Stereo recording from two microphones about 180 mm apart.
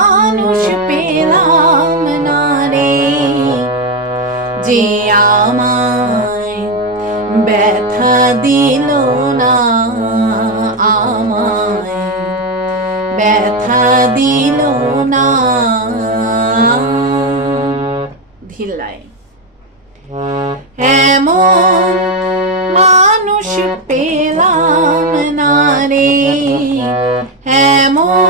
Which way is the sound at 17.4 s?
25° right (ahead or behind).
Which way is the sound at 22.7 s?
40° right (ahead or behind).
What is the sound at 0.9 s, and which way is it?
Music, 50° right (ahead or behind).